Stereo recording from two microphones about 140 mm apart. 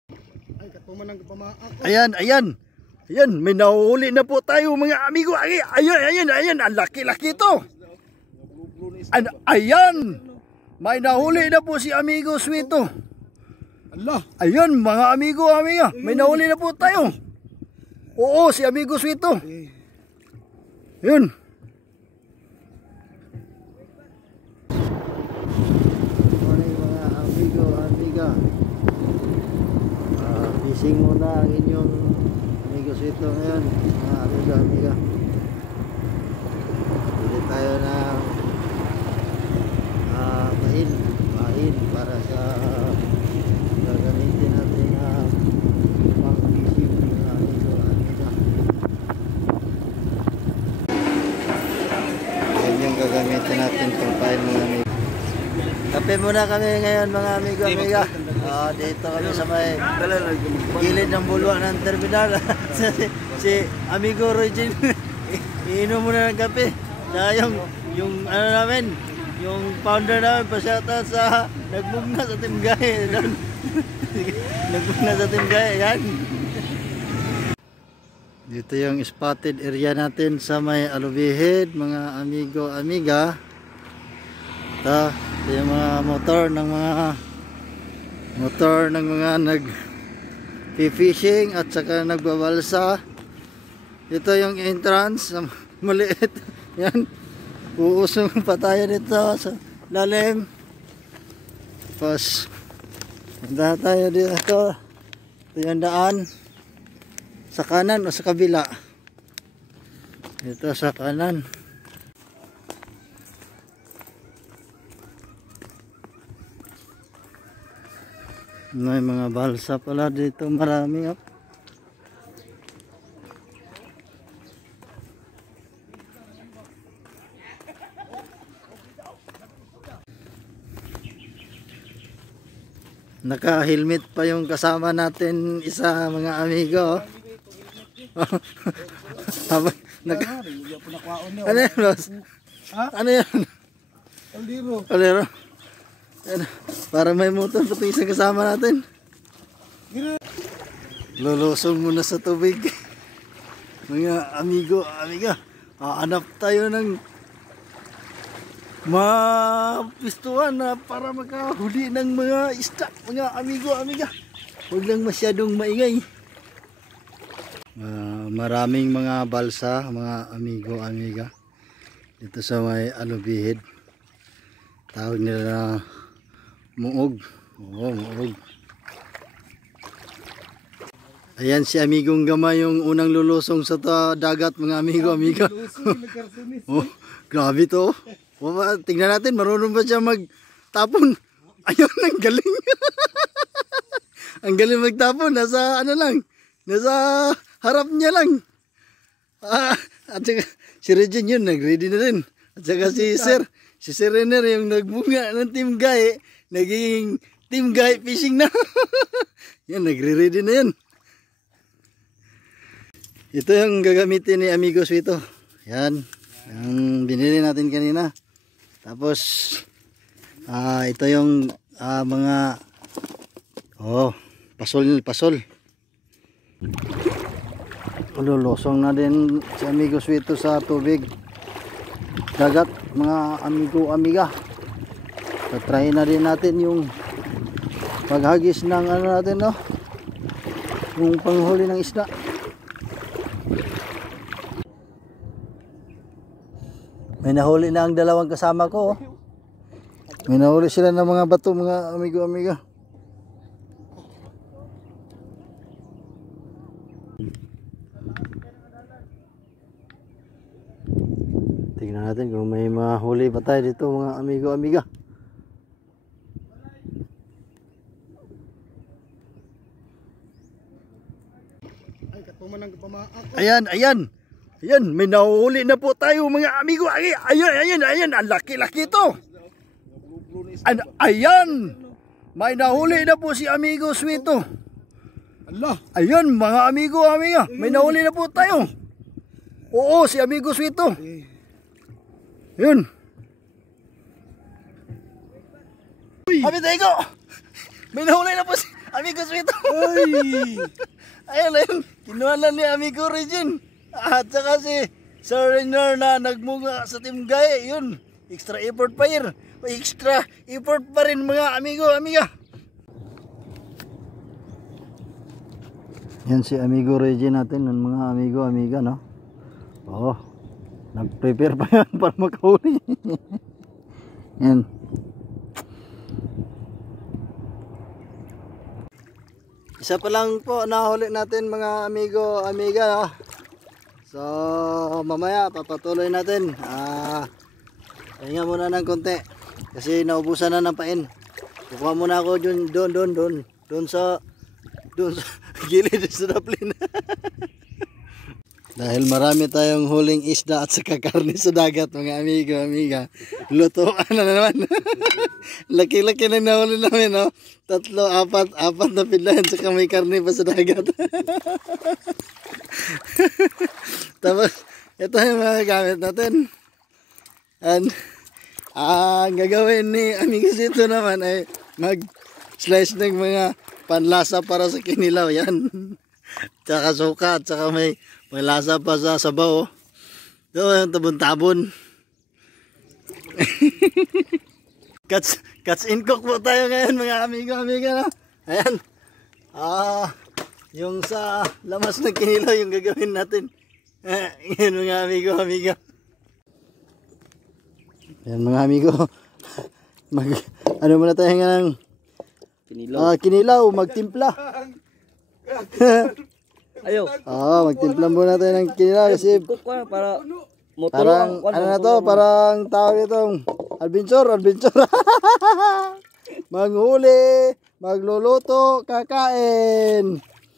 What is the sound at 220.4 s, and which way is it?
Speech, 30° right (ahead or behind).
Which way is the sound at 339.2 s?
20° left (ahead or behind).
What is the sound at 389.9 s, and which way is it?
Speech, 25° left (ahead or behind).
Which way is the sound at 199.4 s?
5° right (ahead or behind).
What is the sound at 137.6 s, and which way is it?
Pant, 5° right (ahead or behind).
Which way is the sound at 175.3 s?
20° right (ahead or behind).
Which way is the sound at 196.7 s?
10° left (ahead or behind).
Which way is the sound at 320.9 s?
5° right (ahead or behind).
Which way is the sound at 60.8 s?
10° left (ahead or behind).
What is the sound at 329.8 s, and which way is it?
Speech, centre (ahead or behind).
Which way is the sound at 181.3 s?
5° left (ahead or behind).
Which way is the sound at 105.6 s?
5° right (ahead or behind).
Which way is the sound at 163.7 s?
5° left (ahead or behind).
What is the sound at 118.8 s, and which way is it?
Speech, 5° right (ahead or behind).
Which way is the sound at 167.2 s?
20° left (ahead or behind).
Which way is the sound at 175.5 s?
10° right (ahead or behind).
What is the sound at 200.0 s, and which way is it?
Speech, 15° left (ahead or behind).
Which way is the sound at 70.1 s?
10° left (ahead or behind).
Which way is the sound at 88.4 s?
Centre (ahead or behind).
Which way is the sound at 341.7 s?
5° left (ahead or behind).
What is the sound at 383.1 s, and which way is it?
Speech, 10° right (ahead or behind).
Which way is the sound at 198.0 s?
Centre (ahead or behind).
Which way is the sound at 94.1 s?
Centre (ahead or behind).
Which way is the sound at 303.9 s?
15° left (ahead or behind).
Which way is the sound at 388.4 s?
15° left (ahead or behind).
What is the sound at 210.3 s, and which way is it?
Speech, centre (ahead or behind).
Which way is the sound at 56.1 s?
Centre (ahead or behind).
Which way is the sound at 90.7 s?
10° right (ahead or behind).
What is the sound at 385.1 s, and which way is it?
Speech, 5° left (ahead or behind).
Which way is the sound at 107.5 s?
20° right (ahead or behind).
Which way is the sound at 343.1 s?
25° left (ahead or behind).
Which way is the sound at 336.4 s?
20° left (ahead or behind).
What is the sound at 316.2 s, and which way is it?
Speech, 5° left (ahead or behind).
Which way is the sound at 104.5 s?
20° right (ahead or behind).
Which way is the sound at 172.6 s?
10° right (ahead or behind).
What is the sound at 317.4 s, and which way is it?
Speech, 20° left (ahead or behind).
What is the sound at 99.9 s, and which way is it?
A man's voice, 15° right (ahead or behind).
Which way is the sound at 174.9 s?
5° right (ahead or behind).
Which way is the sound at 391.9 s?
15° left (ahead or behind).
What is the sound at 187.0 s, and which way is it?
Speech, 5° left (ahead or behind).